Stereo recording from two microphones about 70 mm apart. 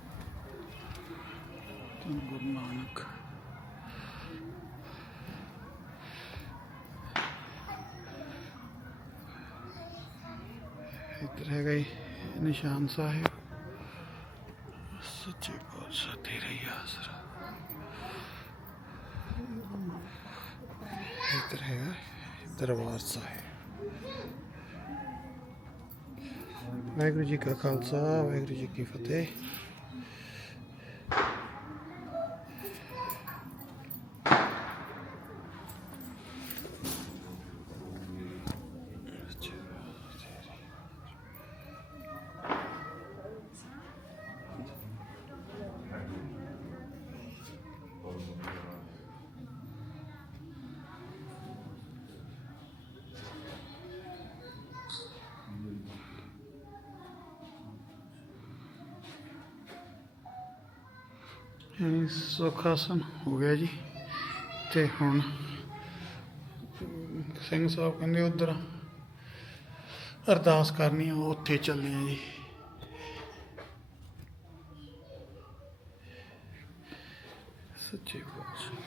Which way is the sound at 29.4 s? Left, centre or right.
Right.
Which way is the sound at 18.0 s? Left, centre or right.
Centre.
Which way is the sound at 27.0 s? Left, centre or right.
Centre.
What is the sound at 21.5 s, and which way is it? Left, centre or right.
Babbling, centre.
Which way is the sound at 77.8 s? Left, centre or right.
Left.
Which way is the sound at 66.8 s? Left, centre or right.
Centre.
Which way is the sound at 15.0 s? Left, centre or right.
Centre.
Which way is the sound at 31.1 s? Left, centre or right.
Left.